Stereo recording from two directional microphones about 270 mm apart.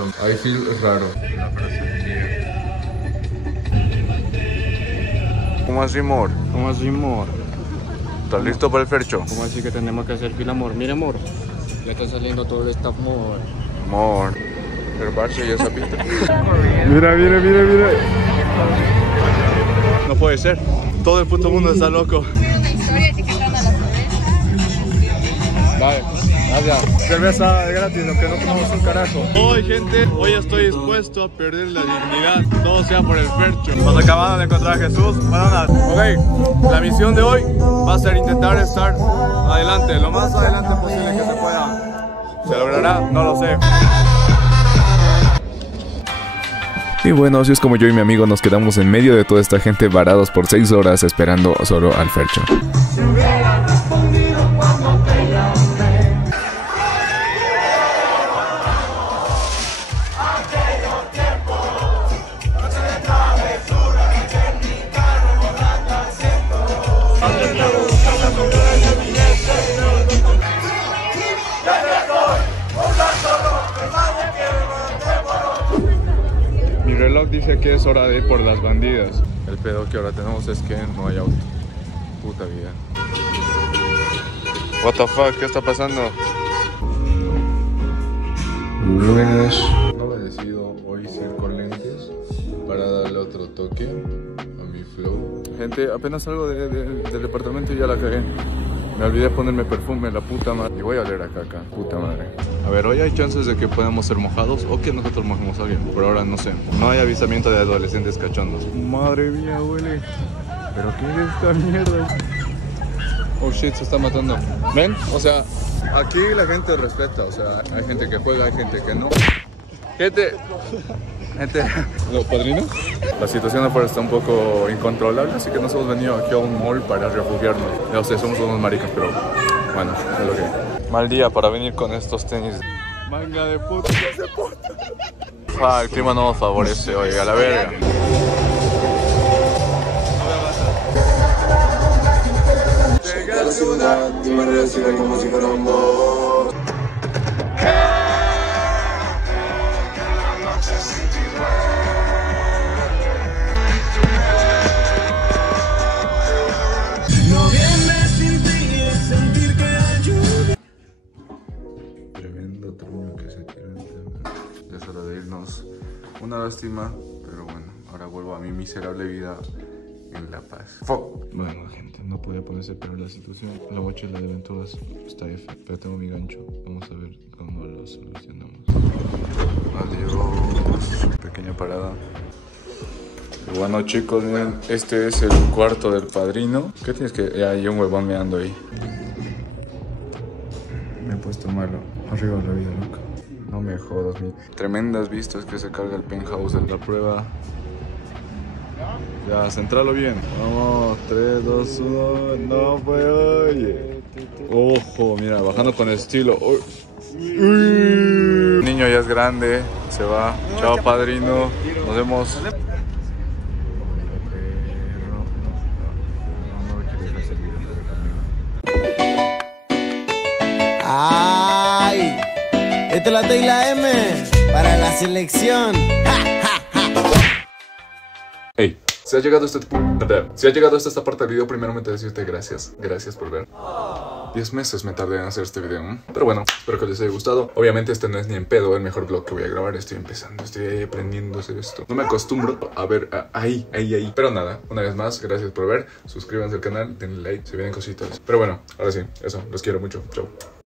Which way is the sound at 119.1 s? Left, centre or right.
Centre.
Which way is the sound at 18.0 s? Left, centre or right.
Centre.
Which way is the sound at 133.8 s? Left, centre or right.
Centre.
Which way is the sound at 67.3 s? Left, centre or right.
Centre.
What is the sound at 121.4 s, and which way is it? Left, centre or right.
Speech, centre.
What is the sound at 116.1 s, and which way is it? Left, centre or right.
Speech, centre.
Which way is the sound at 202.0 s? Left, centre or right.
Left.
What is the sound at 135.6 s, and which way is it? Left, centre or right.
Speech, centre.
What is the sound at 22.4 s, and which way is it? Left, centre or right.
Music, left.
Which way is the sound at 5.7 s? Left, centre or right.
Centre.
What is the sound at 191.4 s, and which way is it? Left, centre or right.
Speech, centre.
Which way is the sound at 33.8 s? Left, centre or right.
Centre.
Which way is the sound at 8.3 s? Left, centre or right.
Centre.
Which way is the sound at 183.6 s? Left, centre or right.
Centre.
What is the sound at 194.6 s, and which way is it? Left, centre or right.
Speech, centre.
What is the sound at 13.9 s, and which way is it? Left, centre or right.
Speech, centre.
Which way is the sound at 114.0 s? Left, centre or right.
Right.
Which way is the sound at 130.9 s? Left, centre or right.
Centre.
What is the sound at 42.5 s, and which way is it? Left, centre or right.
Speech, centre.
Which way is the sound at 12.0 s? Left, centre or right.
Left.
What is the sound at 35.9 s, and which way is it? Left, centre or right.
Speech, centre.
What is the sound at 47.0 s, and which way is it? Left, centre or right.
Speech, centre.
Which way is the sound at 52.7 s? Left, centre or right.
Centre.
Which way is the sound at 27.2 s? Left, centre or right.
Left.